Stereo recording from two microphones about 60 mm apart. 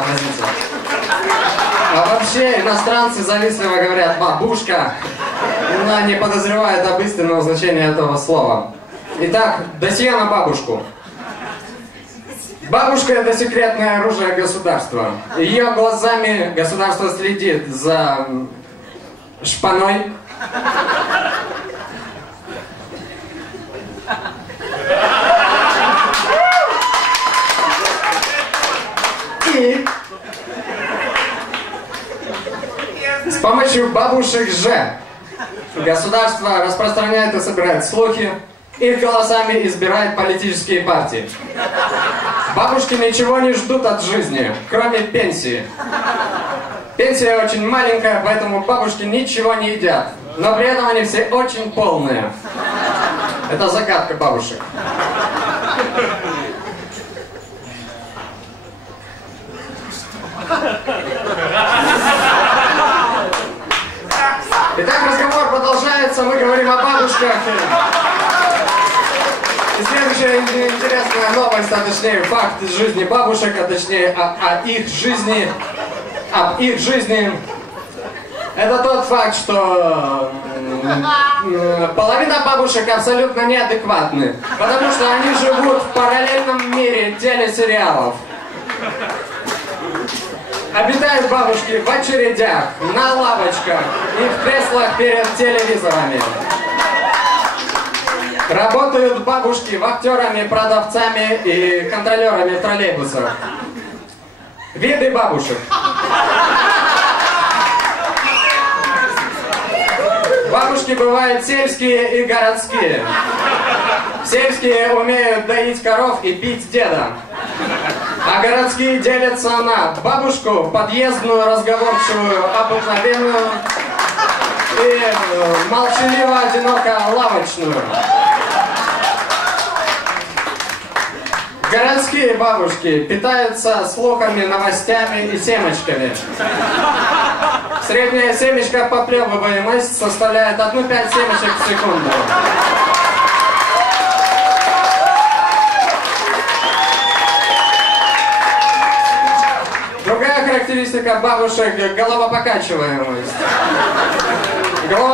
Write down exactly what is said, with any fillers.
Возьмите. А вообще иностранцы завистливо говорят «бабушка», но не подозревают об истинном значении этого слова. Итак, досье на бабушку. Бабушка — это секретное оружие государства. Ее глазами государство следит за шпаной. И с помощью бабушек же государство распространяет и собирает слухи, их голосами избирает политические партии. Бабушки ничего не ждут от жизни, кроме пенсии. Пенсия очень маленькая, поэтому бабушки ничего не едят. Но при этом они все очень полные. Это загадка бабушек. Итак, разговор продолжается, мы говорим о бабушках. И следующая интересная новость, а точнее факт из жизни бабушек, а точнее о, о их жизни, об их жизни. Это тот факт, что половина бабушек абсолютно неадекватны, потому что они живут в параллельном мире телесериалов. Обитают бабушки в очередях, на лавочках и в креслах перед телевизорами. Работают бабушки вахтерами, продавцами и контролерами в троллейбусах. Виды бабушек. Бабушки бывают сельские и городские. Сельские умеют доить коров и бить деда. А городские делятся на бабушку, подъездную, разговорчивую, обыкновенную и молчаливо-одиноко-лавочную. Городские бабушки питаются слухами, новостями и семечками. Средняя семечка поплевываемость составляет одну пять семечек в секунду. Другая характеристика бабушек – головопокачиваемость.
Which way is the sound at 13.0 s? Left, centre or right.
Left.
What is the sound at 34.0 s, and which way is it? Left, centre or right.
Speech, left.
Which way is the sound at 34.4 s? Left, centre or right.
Left.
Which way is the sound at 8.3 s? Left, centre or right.
Left.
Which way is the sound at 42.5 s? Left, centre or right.
Left.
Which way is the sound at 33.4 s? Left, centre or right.
Left.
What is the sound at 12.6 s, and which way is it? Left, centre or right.
A man's voice, left.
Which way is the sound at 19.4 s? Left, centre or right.
Left.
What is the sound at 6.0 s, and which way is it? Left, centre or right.
Speech, left.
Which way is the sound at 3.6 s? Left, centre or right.
Left.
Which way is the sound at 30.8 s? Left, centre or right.
Centre.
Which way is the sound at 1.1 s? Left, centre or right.
Right.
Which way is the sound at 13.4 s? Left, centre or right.
Left.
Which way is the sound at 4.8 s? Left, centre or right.
Centre.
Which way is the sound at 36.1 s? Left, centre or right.
Left.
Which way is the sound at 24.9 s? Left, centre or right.
Right.